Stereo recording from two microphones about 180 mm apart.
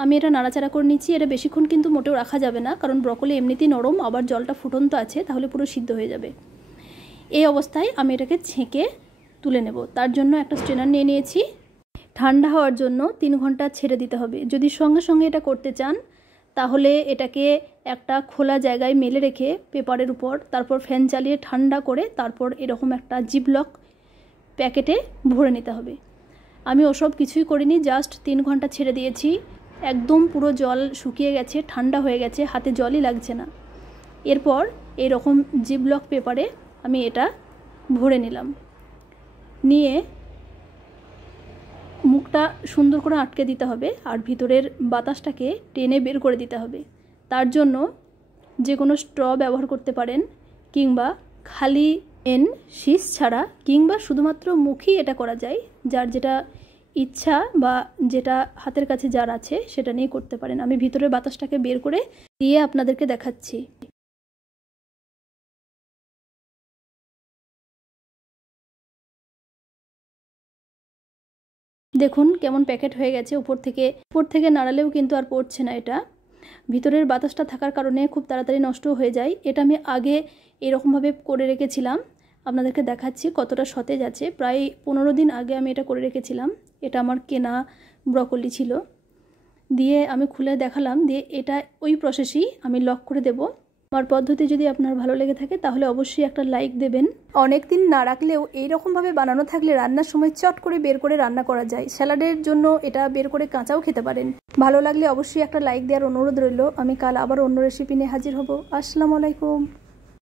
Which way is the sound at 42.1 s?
5° right (ahead or behind).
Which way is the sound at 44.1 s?
5° right (ahead or behind).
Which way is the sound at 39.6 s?
10° right (ahead or behind).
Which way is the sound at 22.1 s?
5° right (ahead or behind).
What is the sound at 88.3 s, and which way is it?
A woman's voice, centre (ahead or behind).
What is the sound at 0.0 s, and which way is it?
A woman's voice, centre (ahead or behind).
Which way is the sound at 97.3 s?
20° right (ahead or behind).